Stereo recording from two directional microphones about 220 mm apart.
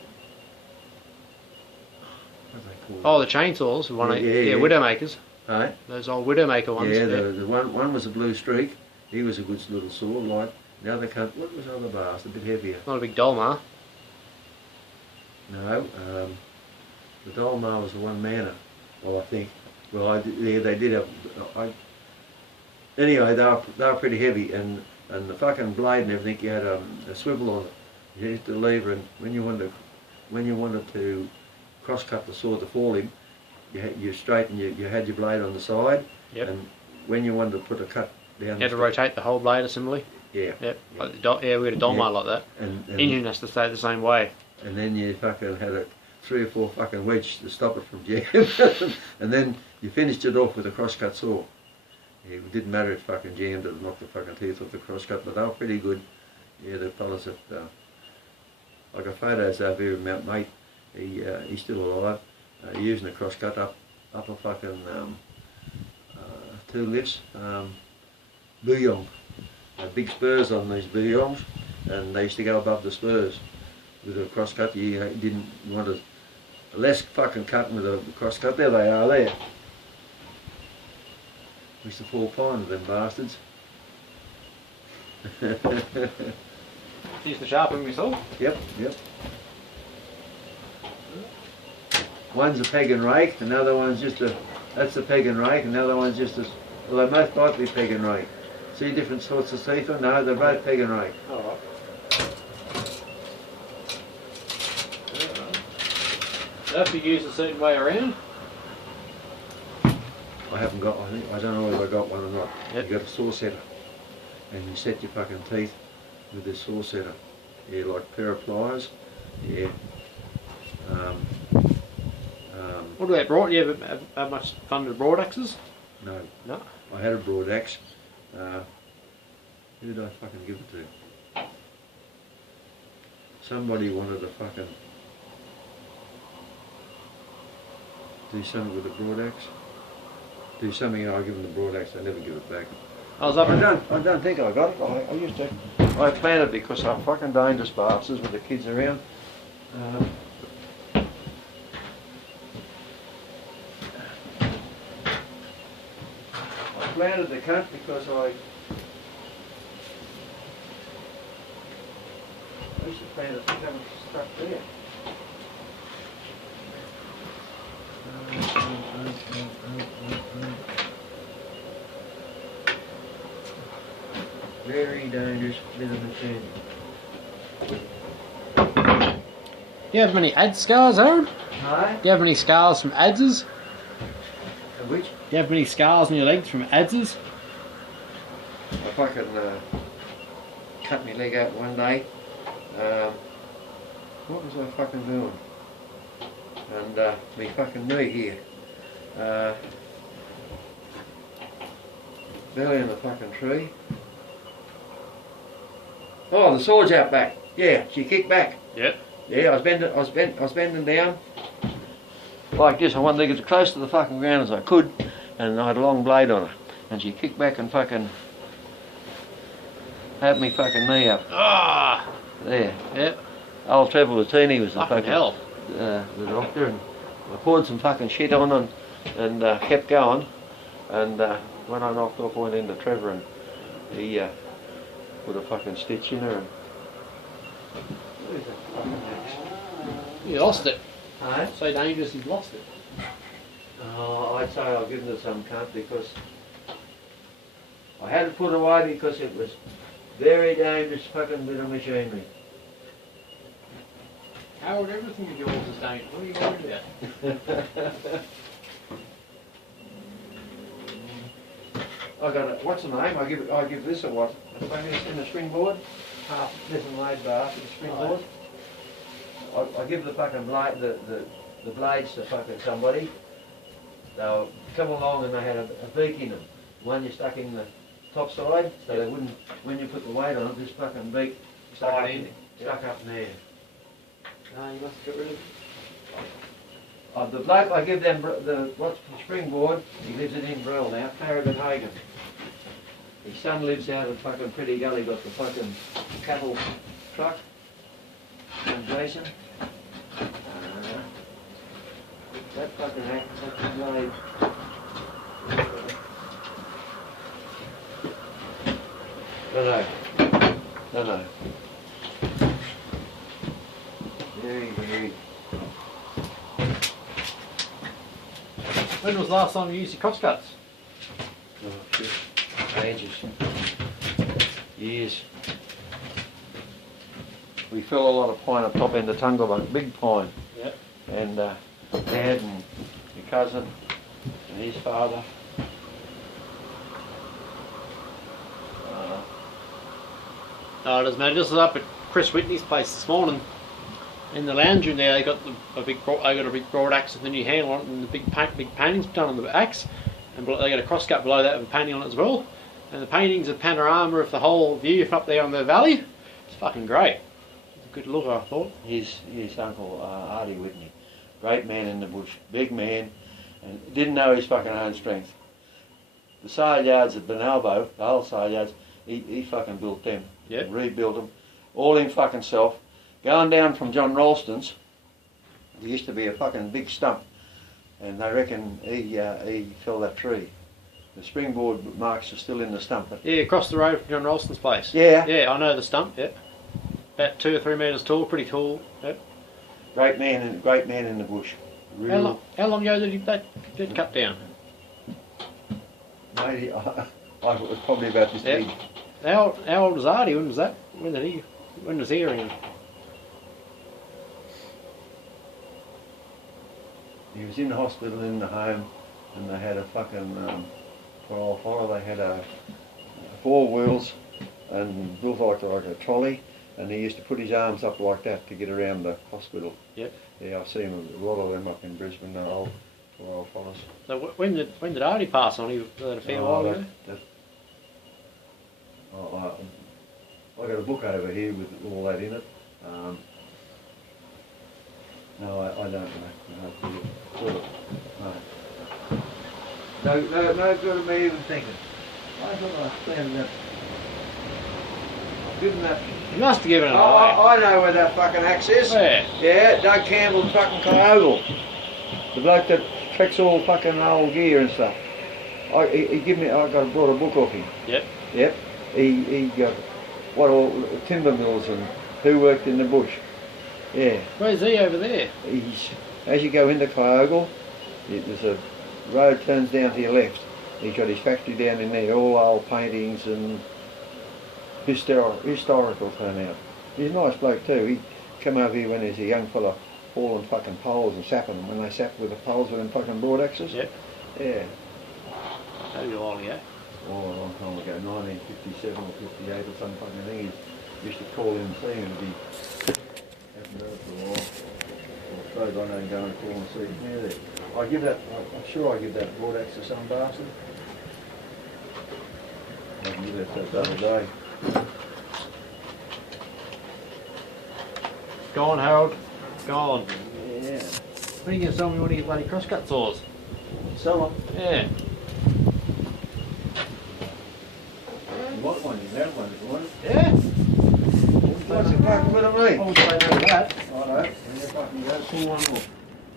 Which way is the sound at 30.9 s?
65° right (ahead or behind).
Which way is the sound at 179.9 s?
25° right (ahead or behind).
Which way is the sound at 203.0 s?
55° left (ahead or behind).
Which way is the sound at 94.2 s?
65° right (ahead or behind).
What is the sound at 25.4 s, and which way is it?
Speech, 65° right (ahead or behind).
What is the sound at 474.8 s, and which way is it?
Speech, 35° right (ahead or behind).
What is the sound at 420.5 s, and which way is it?
Speech, 40° right (ahead or behind).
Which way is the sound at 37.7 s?
65° right (ahead or behind).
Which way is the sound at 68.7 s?
65° right (ahead or behind).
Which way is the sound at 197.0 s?
60° left (ahead or behind).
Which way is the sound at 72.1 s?
60° right (ahead or behind).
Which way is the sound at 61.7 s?
65° right (ahead or behind).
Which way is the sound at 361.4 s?
25° right (ahead or behind).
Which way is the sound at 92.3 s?
60° right (ahead or behind).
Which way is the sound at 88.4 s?
60° right (ahead or behind).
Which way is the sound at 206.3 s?
60° left (ahead or behind).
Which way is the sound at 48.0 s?
65° right (ahead or behind).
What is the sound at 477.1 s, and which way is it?
Speech, 35° right (ahead or behind).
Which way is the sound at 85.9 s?
65° right (ahead or behind).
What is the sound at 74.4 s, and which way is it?
Speech, 65° right (ahead or behind).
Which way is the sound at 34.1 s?
65° right (ahead or behind).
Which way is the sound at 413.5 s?
45° right (ahead or behind).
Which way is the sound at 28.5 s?
70° right (ahead or behind).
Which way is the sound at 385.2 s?
5° left (ahead or behind).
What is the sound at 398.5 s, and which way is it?
A man's voice, 5° left (ahead or behind).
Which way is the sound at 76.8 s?
65° right (ahead or behind).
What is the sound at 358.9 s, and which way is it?
Speech, 25° right (ahead or behind).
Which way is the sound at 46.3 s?
60° right (ahead or behind).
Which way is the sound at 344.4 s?
5° left (ahead or behind).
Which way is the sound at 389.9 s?
30° right (ahead or behind).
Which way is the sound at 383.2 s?
5° left (ahead or behind).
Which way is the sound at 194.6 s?
50° left (ahead or behind).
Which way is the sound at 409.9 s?
45° right (ahead or behind).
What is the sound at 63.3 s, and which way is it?
Speech, 65° right (ahead or behind).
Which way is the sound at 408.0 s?
40° right (ahead or behind).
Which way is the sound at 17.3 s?
60° right (ahead or behind).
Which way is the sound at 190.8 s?
60° left (ahead or behind).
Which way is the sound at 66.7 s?
65° right (ahead or behind).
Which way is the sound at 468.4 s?
35° right (ahead or behind).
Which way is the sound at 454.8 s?
35° right (ahead or behind).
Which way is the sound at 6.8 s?
65° right (ahead or behind).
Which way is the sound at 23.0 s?
65° right (ahead or behind).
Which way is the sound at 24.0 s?
65° right (ahead or behind).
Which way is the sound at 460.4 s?
30° right (ahead or behind).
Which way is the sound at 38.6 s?
5° left (ahead or behind).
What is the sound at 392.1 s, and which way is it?
A man's voice, 5° left (ahead or behind).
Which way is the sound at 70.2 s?
65° right (ahead or behind).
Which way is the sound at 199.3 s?
55° left (ahead or behind).